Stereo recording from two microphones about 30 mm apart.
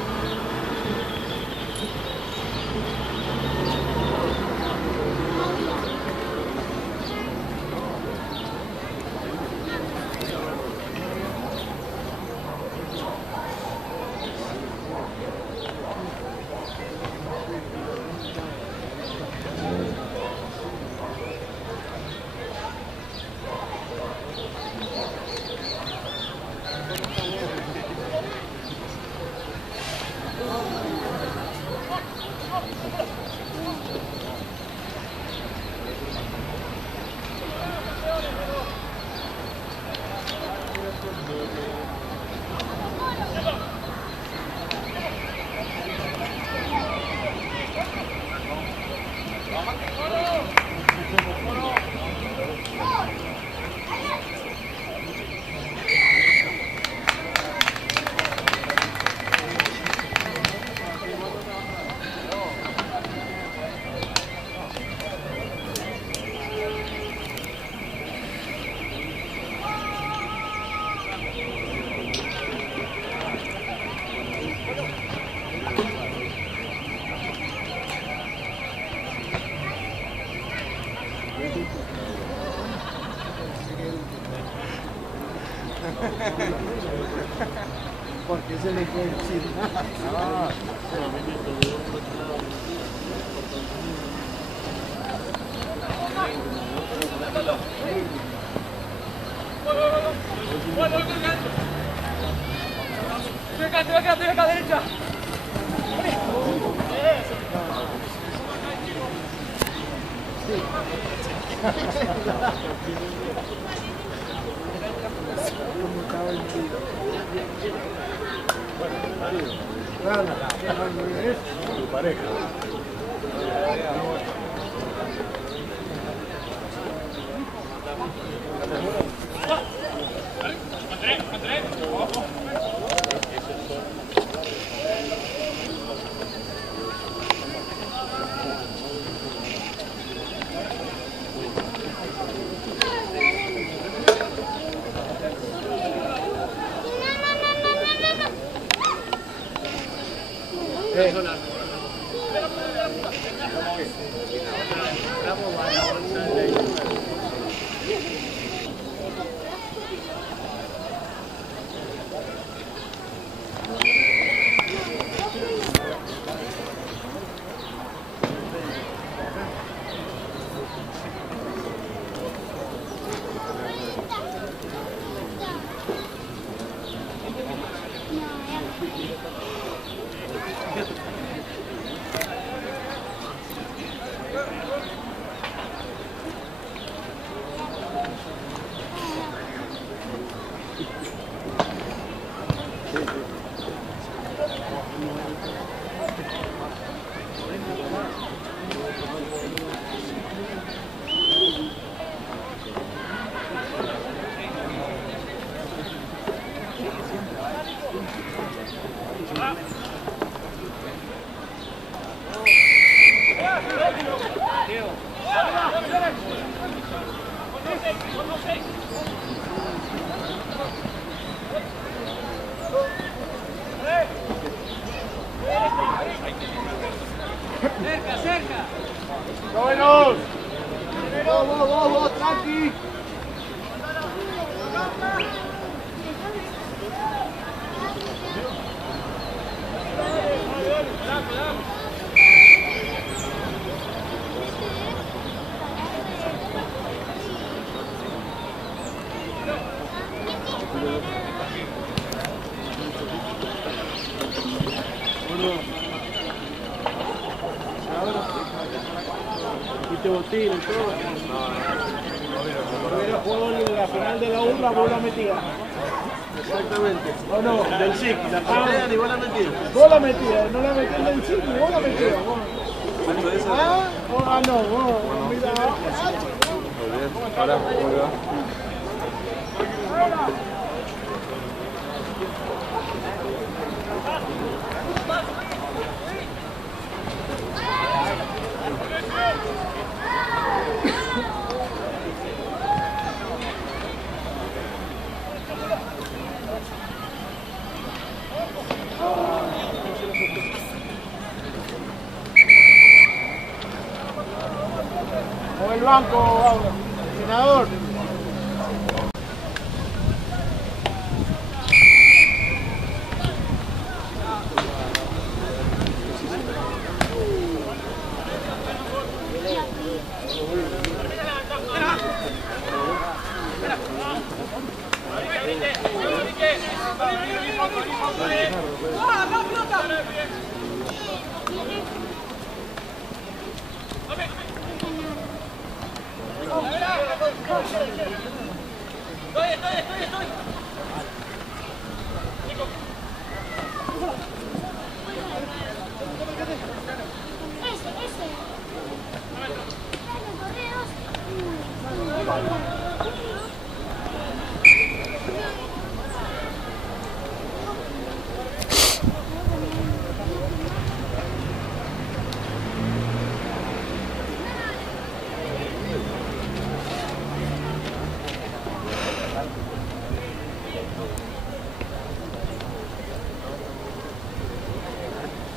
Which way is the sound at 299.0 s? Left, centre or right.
Centre.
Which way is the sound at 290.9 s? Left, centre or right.
Right.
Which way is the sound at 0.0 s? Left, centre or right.
Centre.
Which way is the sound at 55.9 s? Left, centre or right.
Centre.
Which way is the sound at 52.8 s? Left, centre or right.
Centre.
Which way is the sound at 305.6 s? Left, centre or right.
Centre.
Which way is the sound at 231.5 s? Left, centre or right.
Left.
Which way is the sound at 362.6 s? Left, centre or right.
Left.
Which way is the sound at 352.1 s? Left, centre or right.
Centre.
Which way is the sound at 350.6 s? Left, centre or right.
Centre.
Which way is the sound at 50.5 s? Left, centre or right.
Left.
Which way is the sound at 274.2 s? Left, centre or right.
Centre.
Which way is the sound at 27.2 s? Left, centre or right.
Left.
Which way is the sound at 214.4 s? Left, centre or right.
Right.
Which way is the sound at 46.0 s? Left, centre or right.
Centre.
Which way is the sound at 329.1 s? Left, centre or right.
Centre.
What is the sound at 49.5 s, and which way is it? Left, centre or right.
Vehicle, centre.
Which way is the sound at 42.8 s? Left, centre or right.
Centre.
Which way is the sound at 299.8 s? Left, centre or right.
Centre.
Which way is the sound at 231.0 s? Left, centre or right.
Centre.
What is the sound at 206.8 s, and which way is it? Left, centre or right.
Clip-clop, centre.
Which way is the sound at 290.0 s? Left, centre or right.
Right.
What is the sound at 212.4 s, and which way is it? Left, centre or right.
Whistle, centre.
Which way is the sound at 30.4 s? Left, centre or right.
Centre.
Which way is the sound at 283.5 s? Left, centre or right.
Centre.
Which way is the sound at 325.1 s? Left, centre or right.
Centre.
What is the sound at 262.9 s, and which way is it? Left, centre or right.
Bird, centre.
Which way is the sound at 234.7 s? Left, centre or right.
Left.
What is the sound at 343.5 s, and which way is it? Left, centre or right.
Cat, centre.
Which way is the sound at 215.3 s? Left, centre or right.
Centre.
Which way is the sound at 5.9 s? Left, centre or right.
Centre.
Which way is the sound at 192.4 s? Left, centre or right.
Centre.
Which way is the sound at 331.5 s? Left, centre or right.
Centre.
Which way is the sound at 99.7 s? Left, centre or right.
Centre.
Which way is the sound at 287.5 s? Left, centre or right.
Right.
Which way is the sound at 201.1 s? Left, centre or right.
Centre.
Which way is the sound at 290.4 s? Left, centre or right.
Centre.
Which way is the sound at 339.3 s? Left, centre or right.
Centre.